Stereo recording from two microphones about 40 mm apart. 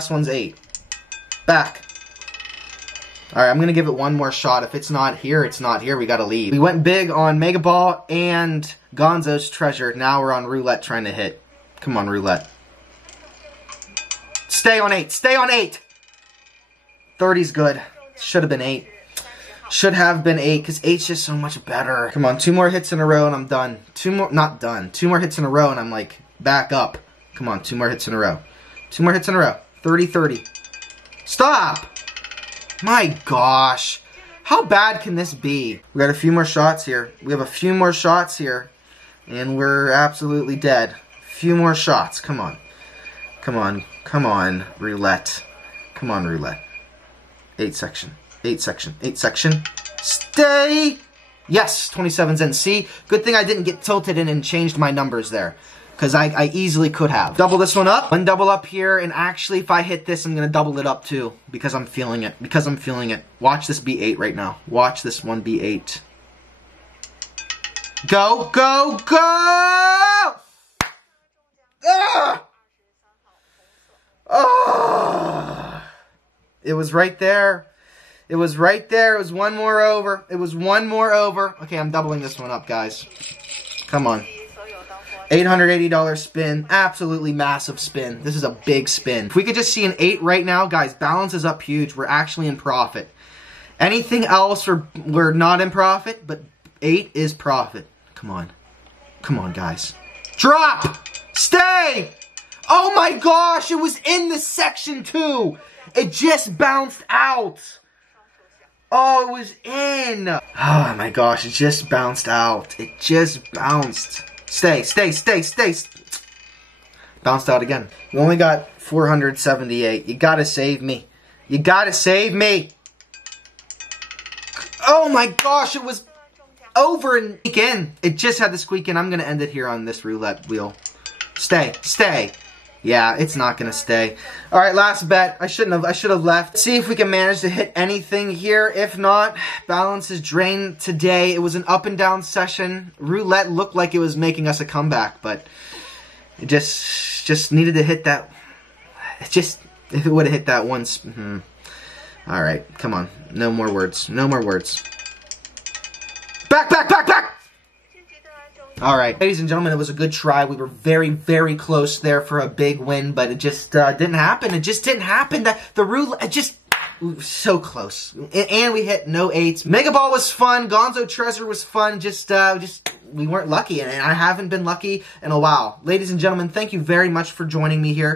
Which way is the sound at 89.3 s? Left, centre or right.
Centre.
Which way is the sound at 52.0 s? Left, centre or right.
Right.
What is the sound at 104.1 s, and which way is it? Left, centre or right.
A woman's voice, right.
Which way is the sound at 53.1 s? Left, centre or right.
Centre.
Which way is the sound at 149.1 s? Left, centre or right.
Right.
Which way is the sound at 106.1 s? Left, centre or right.
Centre.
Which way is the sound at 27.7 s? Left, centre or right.
Centre.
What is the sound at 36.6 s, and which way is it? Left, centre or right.
Speech, right.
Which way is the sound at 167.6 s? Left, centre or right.
Centre.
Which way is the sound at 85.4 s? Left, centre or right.
Right.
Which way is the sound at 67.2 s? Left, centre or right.
Right.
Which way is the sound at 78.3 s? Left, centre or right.
Right.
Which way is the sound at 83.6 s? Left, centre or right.
Left.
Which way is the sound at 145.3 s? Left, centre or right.
Right.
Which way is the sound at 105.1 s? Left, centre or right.
Right.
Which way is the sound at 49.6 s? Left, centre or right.
Right.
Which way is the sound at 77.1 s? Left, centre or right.
Centre.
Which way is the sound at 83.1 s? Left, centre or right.
Left.